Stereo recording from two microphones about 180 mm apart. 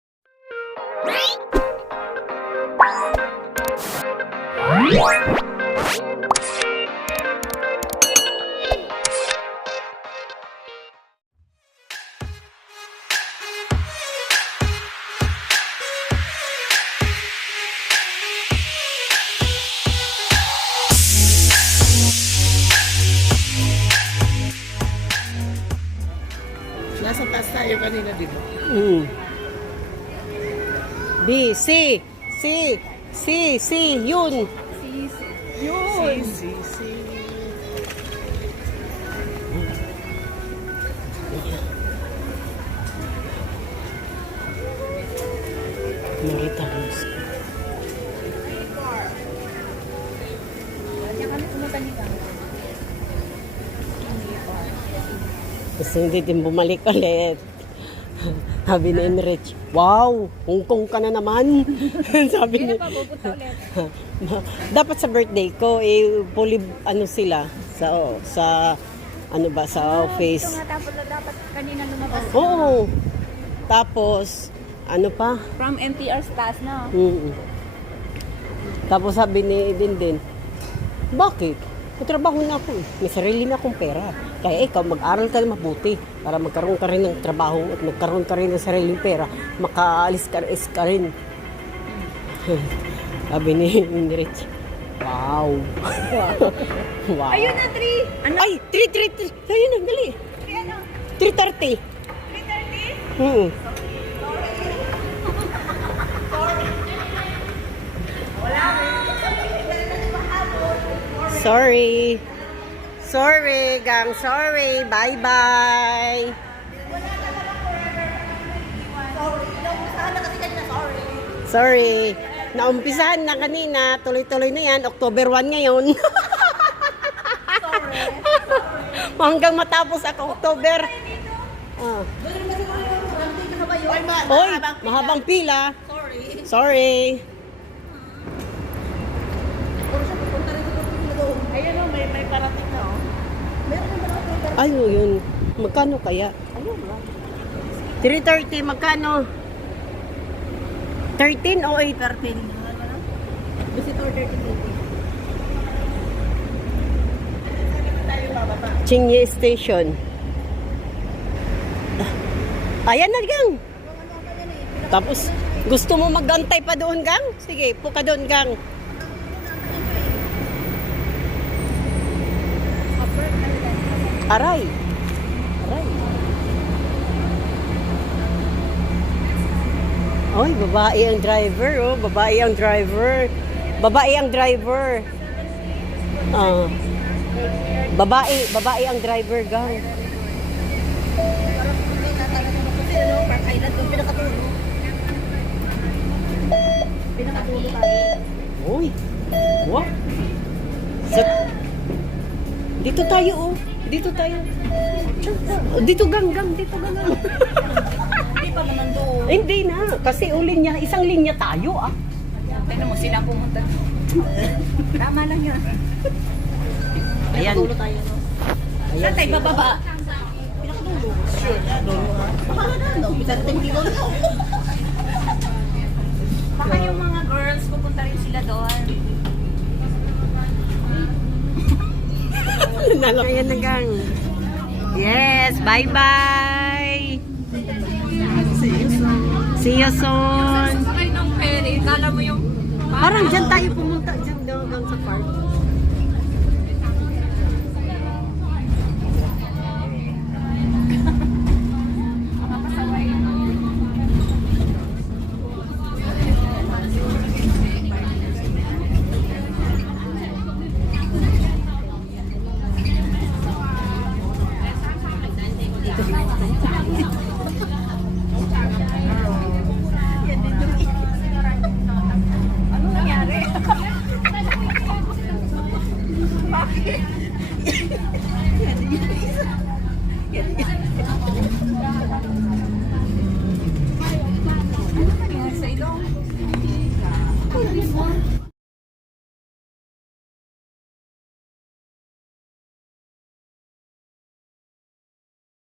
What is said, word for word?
Nasa taas tayo kanina, di ba? Mm. B, C, C, C, C, yun. C, C, yun. C, C, C. Nakita ko. Gusto hindi din bumalik ulit. Sabi ni Enrich, wow, Hong Kong ka na naman. Sabi ni, dapat sa birthday ko, eh, fully, ano sila, sa, sa, ano ba, sa office. Ito nga dapat, dapat kanina lumabas. Oo. Tapos, ano pa? From M T R staff, no? Mm-hmm. Tapos sabi ni Dindin, bakit? Trabaho na ako. May sarili na akong pera. Kaya ikaw, mag-aral ka na mabuti para magkaroon ka rin ng trabaho at magkaroon ka rin ng sariling pera. Makaalis ka, ka rin. Sabi ni Rich. Wow. Wow. Ayun na, three. Ano? Ay, three, three, three. Ayun na, dali. Ano? three thirty. three thirty? Hmm. Sorry. Sorry, gang. Sorry. Bye-bye. Sorry. Naumpisahan na kanina. Tuloy-tuloy na yan. October one ngayon. Sorry. Hanggang matapos ako October. Ah. Oy, mahabang pila. Sorry. Sorry. Ayun o, may, may parating na o. Ayun yun. Magkano kaya? Ayun ba? three thirty, magkano? thirteen o eight? thirteen. Visitor thirteen. Chingye Station. Ayan na, gang. Tapos, gusto mo magantay pa doon, gang? Sige, puka doon, gang. Aray. Aray. Oy, babae ang driver, oh. Babae ang driver. Babae ang driver. Ah. Babae, babae ang driver, gang. Uy. What? Sa dito tayo, oh. Dito tayo. Dito gang-gang, dito gang-gang. Hindi pa naman doon. Hindi na, kasi ulinya, isang linya tayo ah. Tignan mo sila pumunta. Tama lang yun. Ayan. Pinakadulo tayo, no? Saan tayo bababa? Pinakadulo. Sure. Baka na, no? Bisa natin dito na. Baka yung mga girls, pupunta rin sila doon. Ayan na, gang. Yes, bye-bye. See you soon. Sakay ng ferry, kala mo yung... Parang dyan tayo pumunta, dyan daw sa park.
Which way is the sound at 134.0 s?
35° left (ahead or behind).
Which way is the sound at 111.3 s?
25° left (ahead or behind).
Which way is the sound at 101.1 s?
40° left (ahead or behind).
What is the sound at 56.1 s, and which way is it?
Speech, 35° left (ahead or behind).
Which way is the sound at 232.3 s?
30° left (ahead or behind).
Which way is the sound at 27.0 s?
80° left.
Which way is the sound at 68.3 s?
40° left (ahead or behind).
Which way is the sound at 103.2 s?
30° left (ahead or behind).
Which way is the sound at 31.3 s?
25° left (ahead or behind).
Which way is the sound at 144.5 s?
30° left (ahead or behind).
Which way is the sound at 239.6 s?
10° left (ahead or behind).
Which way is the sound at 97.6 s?
50° right (ahead or behind).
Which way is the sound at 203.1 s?
30° left (ahead or behind).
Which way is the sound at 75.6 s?
45° right (ahead or behind).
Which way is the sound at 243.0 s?
20° left (ahead or behind).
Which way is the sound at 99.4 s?
40° left (ahead or behind).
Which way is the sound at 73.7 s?
45° left (ahead or behind).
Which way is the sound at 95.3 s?
20° left (ahead or behind).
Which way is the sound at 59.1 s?
30° left (ahead or behind).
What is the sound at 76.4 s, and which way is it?
A woman's voice, 25° right (ahead or behind).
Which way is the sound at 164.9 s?
30° left (ahead or behind).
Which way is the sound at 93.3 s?
30° left (ahead or behind).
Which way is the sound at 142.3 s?
35° right (ahead or behind).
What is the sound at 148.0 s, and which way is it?
Speech, 10° left (ahead or behind).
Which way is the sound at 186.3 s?
35° left (ahead or behind).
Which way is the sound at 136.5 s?
35° left (ahead or behind).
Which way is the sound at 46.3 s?
40° left (ahead or behind).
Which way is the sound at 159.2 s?
5° left (ahead or behind).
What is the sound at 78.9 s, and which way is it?
Speech, 20° left (ahead or behind).